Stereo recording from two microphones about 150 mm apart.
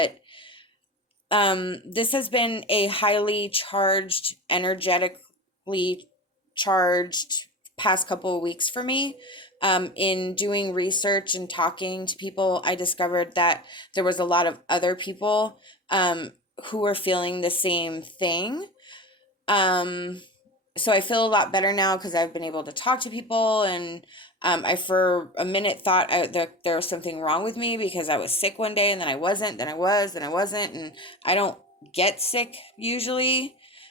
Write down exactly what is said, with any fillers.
Um, this has been a highly charged, energetically charged past couple of weeks for me. Um, in doing research and talking to people, I discovered that there was a lot of other people um, who were feeling the same thing. Um, so I feel a lot better now because I've been able to talk to people, and um, I for a minute thought I, that there was something wrong with me because I was sick one day and then I wasn't, then I was, then I wasn't, and I don't get sick usually.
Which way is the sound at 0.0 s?
35° left (ahead or behind).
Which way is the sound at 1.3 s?
35° left (ahead or behind).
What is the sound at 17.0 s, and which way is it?
A woman's voice, 35° left (ahead or behind).